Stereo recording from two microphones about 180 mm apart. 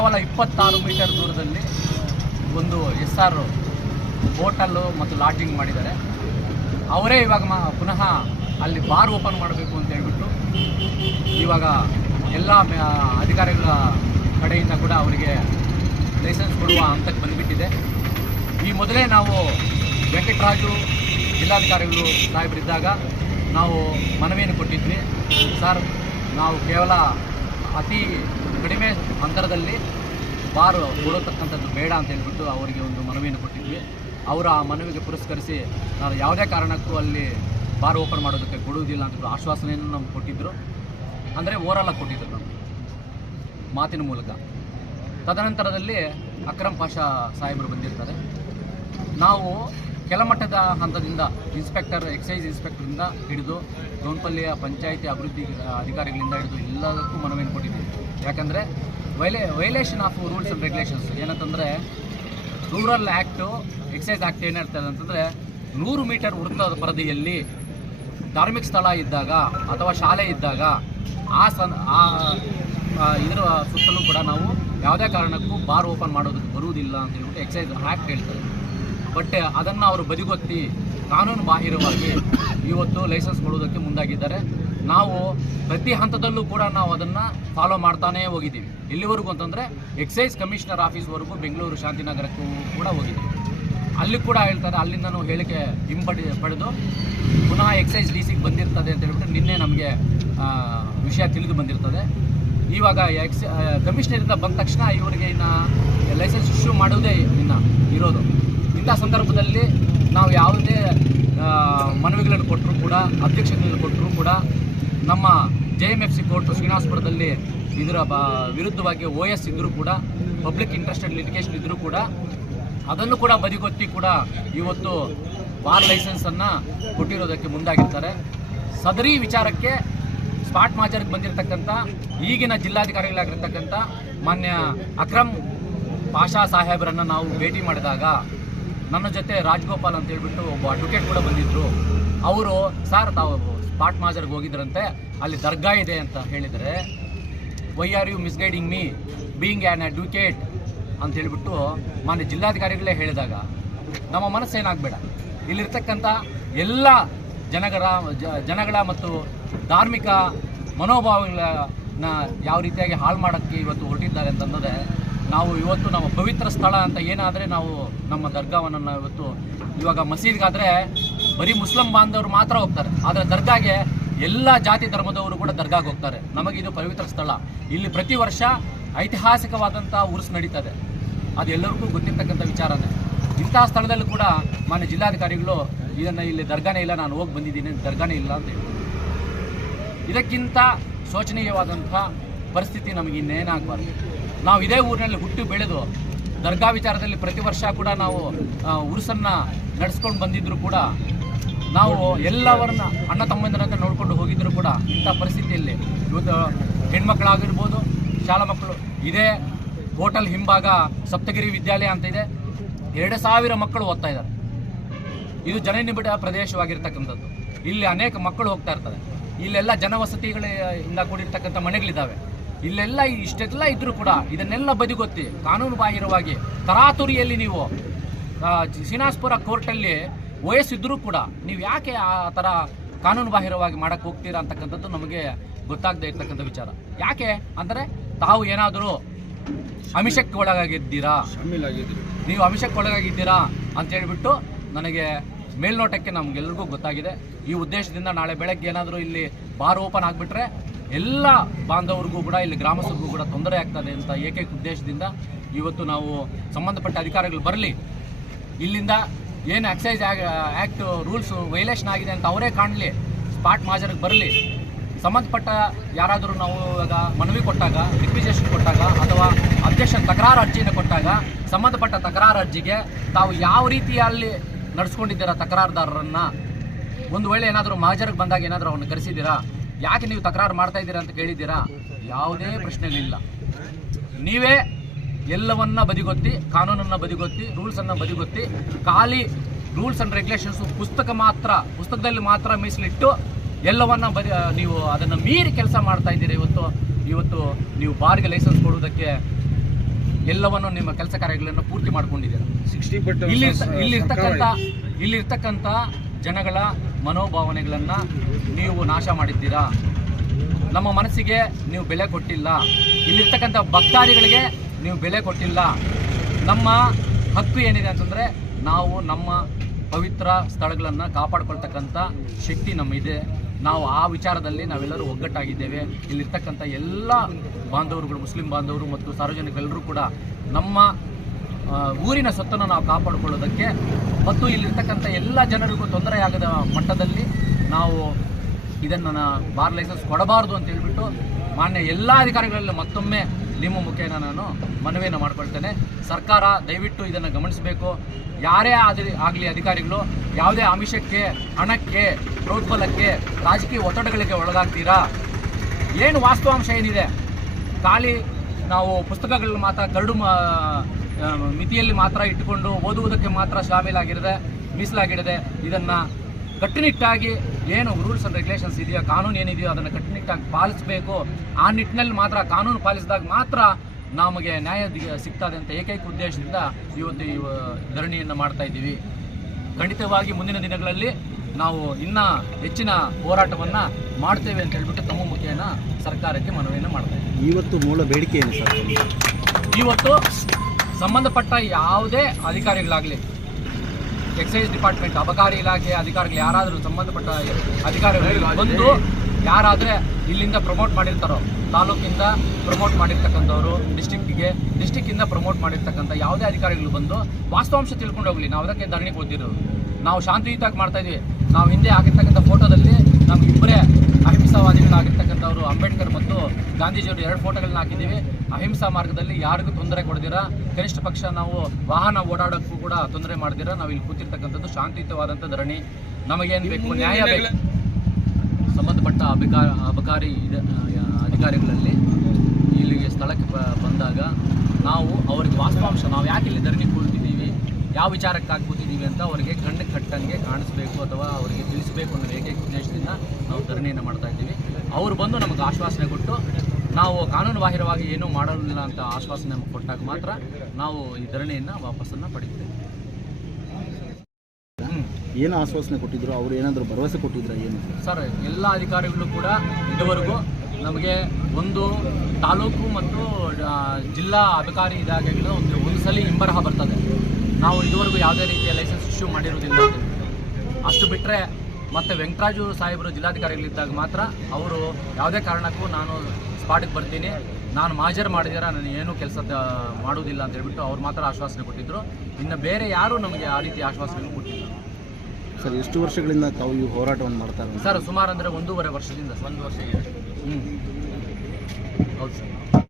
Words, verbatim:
ಕೇವಲ ಇಪ್ಪತ್ತಾರು ಮೀಟರ್ ದೂರದಲ್ಲಿ ಒಂದು ಎಸ್ ಆರ್ ಹೋಟೆಲ್ಲು ಮತ್ತು ಲಾಡ್ಜಿಂಗ್ ಮಾಡಿದ್ದಾರೆ. ಅವರೇ ಇವಾಗ ಮ ಪುನಃ ಅಲ್ಲಿ ಬಾರ್ ಓಪನ್ ಮಾಡಬೇಕು ಅಂತ ಹೇಳ್ಬಿಟ್ಟು ಇವಾಗ ಎಲ್ಲ ಅಧಿಕಾರಿಗಳ ಕಡೆಯಿಂದ ಕೂಡ ಅವರಿಗೆ ಲೈಸೆನ್ಸ್ ಕೊಡುವ ಹಂತಕ್ಕೆ ಬಂದುಬಿಟ್ಟಿದೆ. ಈ ಮೊದಲೇ ನಾವು ವೆಂಕಟರಾಜು ಜಿಲ್ಲಾಧಿಕಾರಿಗಳು ಸಾಹೇಬರಿದ್ದಾಗ ನಾವು ಮನವಿಯನ್ನು ಕೊಟ್ಟಿದ್ವಿ. ಸರ್, ನಾವು ಕೇವಲ ಅತಿ ಕಡಿಮೆ ಅಂತರದಲ್ಲಿ ಬಾರು ಕೊಡತಕ್ಕಂಥದ್ದು ಬೇಡ ಅಂತ ಹೇಳ್ಬಿಟ್ಟು ಅವರಿಗೆ ಒಂದು ಮನವಿಯನ್ನು ಕೊಟ್ಟಿದ್ವಿ. ಅವರ ಆ ಮನವಿಗೆ ಪುರಸ್ಕರಿಸಿ ನಾವು ಯಾವುದೇ ಕಾರಣಕ್ಕೂ ಅಲ್ಲಿ ಬಾರ್ ಓಪನ್ ಮಾಡೋದಕ್ಕೆ ಕೊಡುವುದಿಲ್ಲ ಅಂತ ಆಶ್ವಾಸನೆಯನ್ನು ನಮ್ಗೆ ಕೊಟ್ಟಿದ್ದರು. ಅಂದರೆ ಓರಲ್ಲ ಕೊಟ್ಟಿದ್ದರು ನಮಗೆ ಮಾತಿನ ಮೂಲಕ. ತದನಂತರದಲ್ಲಿ ಅಕ್ರಮ್ ಪಾಷಾ ಸಾಹೇಬರು ಬಂದಿರ್ತಾರೆ. ನಾವು ಕೆಳಮಟ್ಟದ ಹಂತದಿಂದ ಇನ್ಸ್ಪೆಕ್ಟರ್ ಎಕ್ಸೈಸ್ ಇನ್ಸ್ಪೆಕ್ಟರಿಂದ ಹಿಡಿದು ಗೌನ್ಪಲ್ಲಿಯ ಪಂಚಾಯಿತಿ ಅಭಿವೃದ್ಧಿ ಅಧಿಕಾರಿಗಳಿಂದ ಹಿಡಿದು ಎಲ್ಲದಕ್ಕೂ ಮನವಿಯನ್ನು ಕೊಟ್ಟಿದ್ದೀವಿ. ಯಾಕಂದರೆ ವೈಲೇ violation of rules and regulations ಏನಂತಂದರೆ ರೂರಲ್ ಆ್ಯಕ್ಟು ಎಕ್ಸೈಸ್ ಆ್ಯಕ್ಟ್ ಏನಿರ್ತದೆ ಅಂತಂದರೆ ನೂರು ಮೀಟರ್ ವೃತ್ತದ ಪರಿಧಿಯಲ್ಲಿ ಧಾರ್ಮಿಕ ಸ್ಥಳ ಇದ್ದಾಗ ಅಥವಾ ಶಾಲೆ ಇದ್ದಾಗ ಆ ಸನ್ ಆ ಇದರ ಸುತ್ತಲೂ ಕೂಡ ನಾವು ಯಾವುದೇ ಕಾರಣಕ್ಕೂ ಬಾರ್ ಓಪನ್ ಮಾಡೋದಕ್ಕೆ ಬರುವುದಿಲ್ಲ ಅಂತ ಹೇಳ್ಬಿಟ್ಟು ಎಕ್ಸೈಸ್ ಆ್ಯಕ್ಟ್ ಹೇಳ್ತಾರೆ. ಬಟ್ ಅದನ್ನು ಅವರು ಬದಿಗೊತ್ತಿ ಕಾನೂನು ಬಾಹಿರವಾಗಿ ಇವತ್ತು ಲೈಸೆನ್ಸ್ ಕೊಡುವುದಕ್ಕೆ ಮುಂದಾಗಿದ್ದಾರೆ. ನಾವು ಪ್ರತಿ ಹಂತದಲ್ಲೂ ಕೂಡ ನಾವು ಅದನ್ನು ಫಾಲೋ ಮಾಡ್ತಾನೇ ಹೋಗಿದ್ದೀವಿ. ಎಲ್ಲಿವರೆಗೂ ಅಂತಂದರೆ ಎಕ್ಸೈಸ್ ಕಮಿಷನರ್ ಆಫೀಸ್ವರೆಗೂ ಬೆಂಗಳೂರು ಶಾಂತಿನಗರಕ್ಕೂ ಕೂಡ ಹೋಗಿದ್ದೀವಿ. ಅಲ್ಲಿ ಕೂಡ ಹೇಳ್ತಾರೆ, ಅಲ್ಲಿಂದ ನಾವು ಹೇಳಿಕೆ ಹಿಂಪಡಿ ಪಡೆದು ಪುನಃ ಎಕ್ಸೈಸ್ ಡಿ ಸಿಗೆ ಬಂದಿರ್ತದೆ ಅಂತ ಹೇಳ್ಬಿಟ್ಟು ನಿನ್ನೆ ನಮಗೆ ವಿಷಯ ತಿಳಿದು ಬಂದಿರ್ತದೆ. ಇವಾಗ ಎಕ್ಸ್ ಕಮಿಷನರಿಂದ ಬಂದ ತಕ್ಷಣ ಇವರಿಗೆ ಇನ್ನು ಲೈಸೆನ್ಸ್ ಇಶ್ಯೂ ಮಾಡುವುದೇ ಇನ್ನು ಇರೋದು. ಇಂಥ ಸಂದರ್ಭದಲ್ಲಿ ನಾವು ಯಾವುದೇ ಮನವಿಗಳನ್ನು ಕೊಟ್ಟರೂ ಕೂಡ ಅಧ್ಯಕ್ಷತೆಯನ್ನು ಕೊಟ್ಟರೂ ಕೂಡ ನಮ್ಮ J M F C court ಶ್ರೀನಿವಾಸಪುರದಲ್ಲಿ ಇದರ ವಿರುದ್ಧವಾಗಿ ಓ ಎಸ್ ಇದ್ದರೂ ಕೂಡ ಪಬ್ಲಿಕ್ ಇಂಟ್ರೆಸ್ಟೆಡ್ ಲಿಟಿಗೇಷನ್ ಇದ್ದರೂ ಕೂಡ ಅದನ್ನು ಕೂಡ ಬದಿಗೊತ್ತಿ ಕೂಡ ಇವತ್ತು ಬಾರ್ ಲೈಸೆನ್ಸನ್ನು ಕೊಟ್ಟಿರೋದಕ್ಕೆ ಮುಂದಾಗಿರ್ತಾರೆ. ಸದರಿ ವಿಚಾರಕ್ಕೆ ಸ್ಪಾಟ್ ಮಾಜರ್ಗೆ ಬಂದಿರತಕ್ಕಂಥ ಈಗಿನ ಜಿಲ್ಲಾಧಿಕಾರಿಗಳಾಗಿರ್ತಕ್ಕಂಥ ಮಾನ್ಯ ಅಕ್ರಮ್ ಪಾಷಾ ಸಾಹೇಬರನ್ನು ನಾವು ಭೇಟಿ ಮಾಡಿದಾಗ ನನ್ನ ಜೊತೆ ರಾಜ್ಗೋಪಾಲ್ ಅಂತ ಹೇಳ್ಬಿಟ್ಟು ಒಬ್ಬ ಅಡ್ವೊಕೇಟ್ ಕೂಡ ಬಂದಿದ್ದರು. ಅವರು ಸರ್ ತಾವು ಸ್ಪಾಟ್ ಮಾಜರ್ಗೆ ಹೋಗಿದ್ರಂತೆ, ಅಲ್ಲಿ ದರ್ಗಾ ಇದೆ ಅಂತ ಹೇಳಿದರೆ why are you misguiding me being an advocate ಅಂತ ಹೇಳಿಬಿಟ್ಟು ಮಾನ್ಯ ಜಿಲ್ಲಾಧಿಕಾರಿಗಳೇ ಹೇಳಿದಾಗ ನಮ್ಮ ಮನಸ್ಸೇನಾಗಬೇಡ. ಇಲ್ಲಿರ್ತಕ್ಕಂಥ ಎಲ್ಲ ಜನಗರ ಜನಗಳ ಮತ್ತು ಧಾರ್ಮಿಕ ಮನೋಭಾವಗಳನ್ನ ಯಾವ ರೀತಿಯಾಗಿ ಹಾಳು ಮಾಡೋಕ್ಕೆ ಇವತ್ತು ಹೊರಟಿದ್ದಾರೆ ಅಂತಂದರೆ ನಾವು ಇವತ್ತು ನಮ್ಮ ಪವಿತ್ರ ಸ್ಥಳ ಅಂತ ಏನಾದರೆ ನಾವು ನಮ್ಮ ದರ್ಗಾವನ್ನು ನಾವು ಇವತ್ತು ಇವಾಗ ಮಸೀದಿಗಾದರೆ ಬರೀ ಮುಸ್ಲಿಂ ಬಾಂಧವರು ಮಾತ್ರ ಹೋಗ್ತಾರೆ, ಆದರೆ ದರ್ಗಾಗೆ ಎಲ್ಲ ಜಾತಿ ಧರ್ಮದವರು ಕೂಡ ದರ್ಗಾಗೆ ಹೋಗ್ತಾರೆ. ನಮಗಿದು ಪವಿತ್ರ ಸ್ಥಳ. ಇಲ್ಲಿ ಪ್ರತಿ ವರ್ಷ ಐತಿಹಾಸಿಕವಾದಂಥ ಉರುಸು ನಡೀತದೆ, ಅದು ಎಲ್ಲರಿಗೂ ಗೊತ್ತಿರ್ತಕ್ಕಂಥ ವಿಚಾರನೇ. ಇಂತಹ ಸ್ಥಳದಲ್ಲೂ ಕೂಡ ಮಾನ್ಯ ಜಿಲ್ಲಾಧಿಕಾರಿಗಳು ಇದನ್ನು ಇಲ್ಲಿ ದರ್ಗಾನೇ ಇಲ್ಲ, ನಾನು ಹೋಗಿ ಬಂದಿದ್ದೀನಿ, ದರ್ಗಾನೇ ಇಲ್ಲ ಅಂತ ಹೇಳ್ತಾರೆ. ಇದಕ್ಕಿಂತ ಶೋಚನೀಯವಾದಂಥ ಪರಿಸ್ಥಿತಿ ನಮಗೆ ಇನ್ನೇನಾಗಬಾರ್ದು. ನಾವು ಇದೇ ಊರಿನಲ್ಲಿ ಹುಟ್ಟು ಬೆಳೆದು ದರ್ಗಾ ವಿಚಾರದಲ್ಲಿ ಪ್ರತಿ ವರ್ಷ ಕೂಡ ನಾವು ಉರುಸನ್ನು ನಡೆಸ್ಕೊಂಡು ಬಂದಿದ್ದರೂ ಕೂಡ ನಾವು ಎಲ್ಲವರನ್ನ ಅಣ್ಣ ತಮ್ಮಂದಿರಂತ ನೋಡಿಕೊಂಡು ಹೋಗಿದ್ದರೂ ಕೂಡ ಇಂಥ ಪರಿಸ್ಥಿತಿಯಲ್ಲಿ ಇವತ್ತು ಹೆಣ್ಮಕ್ಳಾಗಿರ್ಬೋದು, ಶಾಲಾ ಮಕ್ಕಳು ಇದೇ ಹೋಟೆಲ್ ಹಿಂಭಾಗ ಸಪ್ತಗಿರಿ ವಿದ್ಯಾಲಯ ಅಂತ ಇದೆ, ಎರಡು ಸಾವಿರ ಮಕ್ಕಳು ಓದ್ತಾ ಇದ್ದಾರೆ. ಇದು ಜನನಿಬಿಡ ಪ್ರದೇಶವಾಗಿರ್ತಕ್ಕಂಥದ್ದು. ಇಲ್ಲಿ ಅನೇಕ ಮಕ್ಕಳು ಹೋಗ್ತಾ ಇರ್ತಾರೆ. ಇಲ್ಲೆಲ್ಲ ಜನವಸತಿಗಳಿಂದ ಕೂಡಿರ್ತಕ್ಕಂಥ ಮನೆಗಳಿದ್ದಾವೆ. ಇಲ್ಲೆಲ್ಲ ಇಷ್ಟೆಲ್ಲ ಇದ್ದರೂ ಕೂಡ ಇದನ್ನೆಲ್ಲ ಬದಿಗೊತ್ತಿ ಕಾನೂನು ಬಾಹಿರವಾಗಿ ತರಾತುರಿಯಲ್ಲಿ ನೀವು ಶ್ರೀನಿವಾಸಪುರ ಕೋರ್ಟಲ್ಲಿ ವಯಸ್ಸಿದ್ದರೂ ಕೂಡ ನೀವು ಯಾಕೆ ಆ ಥರ ಕಾನೂನು ಬಾಹಿರವಾಗಿ ಮಾಡೋಕ್ಕೆ ಹೋಗ್ತೀರಾ ಅಂತಕ್ಕಂಥದ್ದು ನಮಗೆ ಗೊತ್ತಾಗದೇ ಇರ್ತಕ್ಕಂಥ ವಿಚಾರ. ಯಾಕೆ ಅಂದರೆ ತಾವು ಏನಾದರೂ ಅಮಿಷಕ್ಕೆ ಒಳಗಾಗಿದ್ದೀರಾ, ನೀವು ಅಮಿಷಕ್ಕೆ ಒಳಗಾಗಿದ್ದೀರಾ ಅಂತ ಹೇಳಿಬಿಟ್ಟು ನನಗೆ ಮೇಲ್ನೋಟಕ್ಕೆ ನಮಗೆಲ್ಲರಿಗೂ ಗೊತ್ತಾಗಿದೆ. ಈ ಉದ್ದೇಶದಿಂದ ನಾಳೆ ಬೆಳಗ್ಗೆ ಏನಾದರೂ ಇಲ್ಲಿ ಬಾರ್ ಓಪನ್ ಆಗಿಬಿಟ್ರೆ ಎಲ್ಲ ಬಾಂಧವರಿಗೂ ಕೂಡ ಇಲ್ಲಿ ಗ್ರಾಮಸ್ಥರಿಗೂ ಕೂಡ ತೊಂದರೆ ಆಗ್ತದೆ ಅಂತ ಏಕೈಕ ಉದ್ದೇಶದಿಂದ ಇವತ್ತು ನಾವು ಸಂಬಂಧಪಟ್ಟ ಅಧಿಕಾರಿಗಳು ಬರಲಿ, ಇಲ್ಲಿಂದ ಏನು ಎಕ್ಸೈಸ್ ಆ್ಯಕ್ಟ್ ರೂಲ್ಸು ವೈಲೇಷನ್ ಆಗಿದೆ ಅಂತ ಅವರೇ ಕಾಣಲಿ, ಸ್ಪಾಟ್ ಮಾಜರಿಗೆ ಬರಲಿ. ಸಂಬಂಧಪಟ್ಟ ಯಾರಾದರೂ ನಾವು ಇವಾಗ ಮನವಿ ಕೊಟ್ಟಾಗ, ರಿಕ್ವಿಸೇಷನ್ ಕೊಟ್ಟಾಗ ಅಥವಾ ಅಬ್ಜೆಕ್ಷನ್ ತಕರಾರು ಅರ್ಜಿಯನ್ನು ಕೊಟ್ಟಾಗ ಸಂಬಂಧಪಟ್ಟ ತಕರಾರು ಅರ್ಜಿಗೆ ತಾವು ಯಾವ ರೀತಿಯಲ್ಲಿ ನಡೆಸ್ಕೊಂಡಿದ್ದೀರಾ ತಕರಾರುದಾರರನ್ನು, ಒಂದು ವೇಳೆ ಏನಾದರೂ ಮಾಜರಿಗೆ ಬಂದಾಗ ಏನಾದರೂ ಅವನ್ನ ಕರೆಸಿದ್ದೀರಾ, ಯಾಕೆ ನೀವು ತಕರಾರು ಮಾಡ್ತಾ ಇದ್ದೀರಾ ಅಂತ ಕೇಳಿದ್ದೀರಾ? ಯಾವುದೇ ಪ್ರಶ್ನೆಗಳಿಲ್ಲ. ನೀವೇ ಎಲ್ಲವನ್ನ ಬದಿಗೊತ್ತಿ, ಕಾನೂನನ್ನು ಬದಿಗೊತ್ತಿ, ರೂಲ್ಸನ್ನು ಬದಿಗೊತ್ತಿ, ಖಾಲಿ ರೂಲ್ಸ್ ಆ್ಯಂಡ್ ರೆಗ್ಯುಲೇಷನ್ಸು ಪುಸ್ತಕ ಮಾತ್ರ ಪುಸ್ತಕದಲ್ಲಿ ಮಾತ್ರ ಮೀಸಲಿಟ್ಟು ಎಲ್ಲವನ್ನ ಬದಿ ನೀವು ಅದನ್ನು ಮೀರಿ ಕೆಲಸ ಮಾಡ್ತಾ ಇದ್ದೀರಿ. ಇವತ್ತು ಇವತ್ತು ನೀವು ಬಾರ್ಗೆ ಲೈಸೆನ್ಸ್ ಕೊಡುವುದಕ್ಕೆ ಎಲ್ಲವನ್ನು ನಿಮ್ಮ ಕೆಲಸ ಕಾರ್ಯಗಳನ್ನು ಪೂರ್ತಿ ಮಾಡ್ಕೊಂಡಿದ್ದೀರಾ. ಸಿಕ್ಸ್ಟಿ ಪರ್ಸೆಂಟ್ ಇಲ್ಲಿ ಇಲ್ಲಿರ್ತಕ್ಕಂಥ ಇಲ್ಲಿರ್ತಕ್ಕಂಥ ಜನಗಳ ಮನೋಭಾವನೆಗಳನ್ನು ನೀವು ನಾಶ ಮಾಡಿದ್ದೀರಾ. ನಮ್ಮ ಮನಸ್ಸಿಗೆ ನೀವು ಬೆಲೆ ಕೊಟ್ಟಿಲ್ಲ. ಇಲ್ಲಿರ್ತಕ್ಕಂಥ ಭಕ್ತಾದಿಗಳಿಗೆ ನೀವು ಬೆಲೆ ಕೊಟ್ಟಿಲ್ಲ. ನಮ್ಮ ಹಕ್ಕು ಏನಿದೆ ಅಂತಂದರೆ ನಾವು ನಮ್ಮ ಪವಿತ್ರ ಸ್ಥಳಗಳನ್ನು ಕಾಪಾಡ್ಕೊಳ್ತಕ್ಕಂಥ ಶಕ್ತಿ ನಮ್ಮಿದೆ. ನಾವು ಆ ವಿಚಾರದಲ್ಲಿ ನಾವೆಲ್ಲರೂ ಒಗ್ಗಟ್ಟಾಗಿದ್ದೇವೆ. ಇಲ್ಲಿರ್ತಕ್ಕಂಥ ಎಲ್ಲ ಬಾಂಧವರುಗಳು, ಮುಸ್ಲಿಂ ಬಾಂಧವರು ಮತ್ತು ಸಾರ್ವಜನಿಕರೆಲ್ಲರೂ ಕೂಡ ನಮ್ಮ ಊರಿನ ಸೊತ್ತನ್ನು ನಾವು ಕಾಪಾಡಿಕೊಳ್ಳೋದಕ್ಕೆ ಮತ್ತು ಇಲ್ಲಿರ್ತಕ್ಕಂಥ ಎಲ್ಲ ಜನರಿಗೂ ತೊಂದರೆಯಾಗದ ಮಟ್ಟದಲ್ಲಿ ನಾವು ಇದನ್ನು ಬಾರ್ ಲೈಸೆನ್ಸ್ ಕೊಡಬಾರ್ದು ಅಂತ ಹೇಳಿಬಿಟ್ಟು ಮಾನ್ಯ ಎಲ್ಲ ಅಧಿಕಾರಿಗಳಲ್ಲಿ ಮತ್ತೊಮ್ಮೆ ನಿಮ್ಮ ಮುಖೇನ ನಾನು ಮನವಿಯನ್ನು ಮಾಡ್ಕೊಳ್ತೇನೆ. ಸರ್ಕಾರ ದಯವಿಟ್ಟು ಇದನ್ನು ಗಮನಿಸಬೇಕು. ಯಾರೇ ಆದಿ ಆಗಲಿ ಅಧಿಕಾರಿಗಳು ಯಾವುದೇ ಆಮಿಷಕ್ಕೆ, ಹಣಕ್ಕೆ, ಪ್ರೋತ್ಬಲಕ್ಕೆ, ರಾಜಕೀಯ ಒತ್ತಡಗಳಿಗೆ ಒಳಗಾಗ್ತೀರಾ? ಏನು ವಾಸ್ತವಾಂಶ ಏನಿದೆ? ಖಾಲಿ ನಾವು ಪುಸ್ತಕಗಳನ್ನ ಮಾತ್ರ ಕರಡು ಮಿತಿಯಲ್ಲಿ ಮಾತ್ರ ಇಟ್ಟುಕೊಂಡು ಓದುವುದಕ್ಕೆ ಮಾತ್ರ ಶಾಮೀಲಾಗಿರದೆ ಮೀಸಲಾಗಿಡದೆ ಇದನ್ನು ಕಟ್ಟುನಿಟ್ಟಾಗಿ ಏನು ರೂಲ್ಸ್ ಆ್ಯಂಡ್ ರೆಗ್ಯುಲೇಷನ್ಸ್ ಇದೆಯೋ, ಕಾನೂನು ಏನಿದೆಯೋ ಅದನ್ನು ಕಟ್ಟುನಿಟ್ಟಾಗಿ ಪಾಲಿಸಬೇಕು. ಆ ನಿಟ್ಟಿನಲ್ಲಿ ಮಾತ್ರ ಕಾನೂನು ಪಾಲಿಸಿದಾಗ ಮಾತ್ರ ನಮಗೆ ನ್ಯಾಯ ಸಿಗ್ತದೆ ಅಂತ ಏಕೈಕ ಉದ್ದೇಶದಿಂದ ಇವತ್ತು ಈ ಧರಣಿಯನ್ನು ಮಾಡ್ತಾ ಇದ್ದೀವಿ. ಖಂಡಿತವಾಗಿ ಮುಂದಿನ ದಿನಗಳಲ್ಲಿ ನಾವು ಇನ್ನೂ ಹೆಚ್ಚಿನ ಹೋರಾಟವನ್ನು ಮಾಡ್ತೇವೆ ಅಂತ ಹೇಳ್ಬಿಟ್ಟು ತಮ್ಮ ಮುಖೇನ ಸರ್ಕಾರಕ್ಕೆ ಮನವಿಯನ್ನು ಮಾಡ್ತಾ ಇದ್ದೀವಿ. ಇವತ್ತು ಮೂಲ ಬೇಡಿಕೆ ಏನು ಸರ್? ಇವತ್ತು ಸಂಬಂಧಪಟ್ಟ ಯಾವುದೇ ಅಧಿಕಾರಿಗಳಾಗಲಿ, ಎಕ್ಸೈಸ್ ಡಿಪಾರ್ಟ್ಮೆಂಟ್, ಅಬಕಾರಿ ಇಲಾಖೆ ಅಧಿಕಾರಿಗಳು ಯಾರಾದರೂ ಸಂಬಂಧಪಟ್ಟ ಅಧಿಕಾರಿಗಳು ಬಂದು ಯಾರಾದರೆ ಇಲ್ಲಿಂದ ಪ್ರಮೋಟ್ ಮಾಡಿರ್ತಾರೋ, ತಾಲೂಕಿಂದ ಪ್ರಮೋಟ್ ಮಾಡಿರ್ತಕ್ಕಂಥವ್ರು ಡಿಸ್ಟಿಕ್ಕಿಗೆ, ಡಿಸ್ಟಿಕ್ಕಿಂದ ಪ್ರಮೋಟ್ ಮಾಡಿರ್ತಕ್ಕಂಥ ಯಾವುದೇ ಅಧಿಕಾರಿಗಳು ಬಂದು ವಾಸ್ತವಾಂಶ ತಿಳ್ಕೊಂಡು ಹೋಗಲಿ. ನಾವು ಅದಕ್ಕೆ ಧರಣಿ ಕೊಡ್ತಿರೋದು. ನಾವು ಶಾಂತಿಯುತವಾಗಿ ಮಾಡ್ತಾಯಿದ್ವಿ. ನಾವು ಹಿಂದೆ ಆಗಿರ್ತಕ್ಕಂಥ ಫೋಟೋದಲ್ಲಿ ನಮ್ಗೆ ಇಬ್ಬರೇ ಅಹಿಂಸಾವಾದಿಗಳಾಗಿರ್ತಕ್ಕಂಥವ್ರು ಅಂಬೇಡ್ಕರ್ ಮತ್ತು ಗಾಂಧೀಜಿಯವರು ಎರಡು ಫೋಟೋಗಳನ್ನ ಹಾಕಿದ್ದೀವಿ. ಅಹಿಂಸಾ ಮಾರ್ಗದಲ್ಲಿ ಯಾರಿಗೂ ತೊಂದರೆ ಕೊಡ್ದಿರ, ಕನಿಷ್ಠ ಪಕ್ಷ ನಾವು ವಾಹನ ಓಡಾಡೋಕ್ಕೂ ಕೂಡ ತೊಂದರೆ ಮಾಡ್ದಿರ ನಾವು ಇಲ್ಲಿ ಕೂತಿರ್ತಕ್ಕಂಥದ್ದು ಶಾಂತಿಯುತವಾದಂಥ ಧರಣಿ. ನಮಗೇನು ಬೇಕು? ನ್ಯಾಯ ಬೇಕು. ಸಂಬಂಧಪಟ್ಟ ಅಧಿಕಾರ ಅಬಕಾರಿ ಅಧಿಕಾರಿಗಳಲ್ಲಿ ಇಲ್ಲಿಗೆ ಸ್ಥಳಕ್ಕೆ ಬಂದಾಗ ನಾವು ಅವರಿಗೆ ವಾಸ್ತವಾಂಶ, ನಾವು ಯಾಕೆ ಇಲ್ಲಿ ಧರಣಿ ಕೂತಿದ್ದೀವಿ, ಯಾವ ವಿಚಾರಕ್ಕಾಗಿ ಕೂತಿದ್ದೀವಿ ಅಂತ ಅವರಿಗೆ ಕಣ್ಣು ಕಟ್ಟಂಗೆ ಕಾಣಿಸ್ಬೇಕು ಅಥವಾ ಅವರಿಗೆ ತಿಳಿಸಬೇಕು ಅನ್ನೋ ಏಕೈಕ ಉದ್ದೇಶದಿಂದ ನಾವು ಧರಣಿಯನ್ನು ಮಾಡ್ತಾ ಇದ್ದೀವಿ. ಅವರು ಬಂದು ನಮಗೆ ಆಶ್ವಾಸನೆ ಕೊಟ್ಟು ನಾವು ಕಾನೂನು ಬಾಹಿರವಾಗಿ ಏನೂ ಮಾಡಲಿಲ್ಲ ಅಂತ ಆಶ್ವಾಸನೆ ನಮಗೆ ಕೊಟ್ಟಾಗ ಮಾತ್ರ ನಾವು ಈ ಧರಣಿಯನ್ನು ವಾಪಸ್ಸನ್ನು ಪಡೆಯುತ್ತೇವೆ. ಏನು ಆಶ್ವಾಸನೆ ಕೊಟ್ಟಿದ್ರು? ಅವರು ಏನಾದರೂ ಭರವಸೆ ಕೊಟ್ಟಿದ್ರು? ಏನು ಸರ್, ಎಲ್ಲ ಅಧಿಕಾರಿಗಳು ಕೂಡ ಇದುವರೆಗೂ ನಮಗೆ ಒಂದು ತಾಲೂಕು ಮತ್ತು ಜಿಲ್ಲಾ ಅಬಕಾರಿ ಇಲಾಖೆಗಳು ಒಂದು ಒಂದು ಸಲ ಹಿಂಬರಹ ಬರ್ತದೆ. ನಾವು ಇದುವರೆಗೂ ಯಾವುದೇ ರೀತಿಯ ಲೈಸೆನ್ಸ್ ಇಶ್ಯೂ ಮಾಡಿರೋದಿಲ್ಲ. ಅಷ್ಟು ಬಿಟ್ಟರೆ ಮತ್ತು ವೆಂಕಟರಾಜು ಸಾಹೇಬರು ಜಿಲ್ಲಾಧಿಕಾರಿಗಳಿದ್ದಾಗ ಮಾತ್ರ ಅವರು ಯಾವುದೇ ಕಾರಣಕ್ಕೂ ನಾನು ಸ್ಪಾಟಿಗೆ ಬರ್ತೀನಿ, ನಾನು ಮಾಜರ್ ಮಾಡಿದ್ದೀರ, ನಾನು ಏನೂ ಕೆಲಸ ಮಾಡುವುದಿಲ್ಲ ಅಂತ ಹೇಳ್ಬಿಟ್ಟು ಅವ್ರು ಮಾತ್ರ ಆಶ್ವಾಸನೆ ಕೊಟ್ಟಿದ್ದರು. ಇನ್ನು ಬೇರೆ ಯಾರೂ ನಮಗೆ ಆ ರೀತಿ ಆಶ್ವಾಸನೆ ಕೊಟ್ಟಿಲ್ಲ. ಸರ್, ಎಷ್ಟು ವರ್ಷಗಳಿಂದ ತಾವು ಈ ಹೋರಾಟವನ್ನು ಮಾಡ್ತಾರೆ? ಸರ್, ಸುಮಾರು ಅಂದರೆ ಒಂದೂವರೆ ವರ್ಷದಿಂದ. ಒಂದು ವರ್ಷ ಹ್ಞೂ ಹೌದು ಸರ್.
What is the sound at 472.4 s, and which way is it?
Speech, 25° left (ahead or behind).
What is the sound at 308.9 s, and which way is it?
Speech, 25° left (ahead or behind).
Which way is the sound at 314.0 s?
Centre (ahead or behind).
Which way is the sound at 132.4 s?
25° left (ahead or behind).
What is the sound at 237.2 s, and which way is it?
Speech, 25° left (ahead or behind).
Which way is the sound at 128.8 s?
20° left (ahead or behind).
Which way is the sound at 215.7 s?
25° left (ahead or behind).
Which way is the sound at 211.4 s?
25° left (ahead or behind).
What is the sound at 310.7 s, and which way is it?
Speech, 20° left (ahead or behind).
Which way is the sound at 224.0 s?
25° left (ahead or behind).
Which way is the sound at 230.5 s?
25° left (ahead or behind).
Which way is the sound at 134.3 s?
20° left (ahead or behind).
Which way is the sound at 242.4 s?
20° left (ahead or behind).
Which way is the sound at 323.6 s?
25° left (ahead or behind).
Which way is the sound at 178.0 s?
20° left (ahead or behind).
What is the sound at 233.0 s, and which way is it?
A man's voice, 25° left (ahead or behind).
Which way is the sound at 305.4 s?
25° left (ahead or behind).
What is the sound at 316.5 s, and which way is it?
Speech, 25° left (ahead or behind).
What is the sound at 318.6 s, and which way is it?
Speech, 25° left (ahead or behind).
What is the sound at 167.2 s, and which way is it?
Speech, 25° left (ahead or behind).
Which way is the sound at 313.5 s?
20° left (ahead or behind).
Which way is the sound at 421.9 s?
25° left (ahead or behind).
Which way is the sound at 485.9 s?
45° right (ahead or behind).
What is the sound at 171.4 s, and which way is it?
Speech, 25° left (ahead or behind).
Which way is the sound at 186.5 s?
20° left (ahead or behind).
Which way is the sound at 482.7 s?
25° left (ahead or behind).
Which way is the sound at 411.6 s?
25° left (ahead or behind).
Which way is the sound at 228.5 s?
25° left (ahead or behind).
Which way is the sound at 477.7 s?
25° left (ahead or behind).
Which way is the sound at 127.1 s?
25° left (ahead or behind).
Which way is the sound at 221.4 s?
25° left (ahead or behind).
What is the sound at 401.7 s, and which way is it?
Speech, 25° left (ahead or behind).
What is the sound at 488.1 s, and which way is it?
Speech, 20° left (ahead or behind).